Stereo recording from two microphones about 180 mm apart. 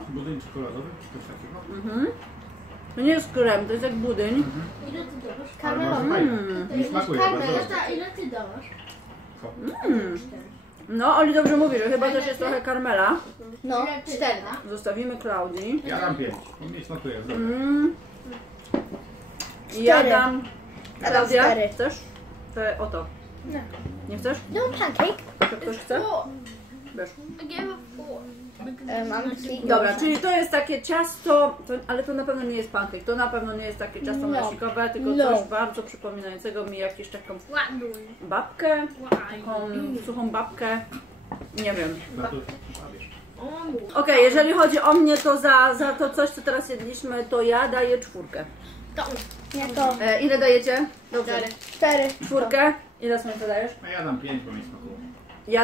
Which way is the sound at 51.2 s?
15° left (ahead or behind).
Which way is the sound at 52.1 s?
10° right (ahead or behind).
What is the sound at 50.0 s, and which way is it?
A woman's voice, 5° right (ahead or behind).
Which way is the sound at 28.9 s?
20° left (ahead or behind).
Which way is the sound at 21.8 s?
15° right (ahead or behind).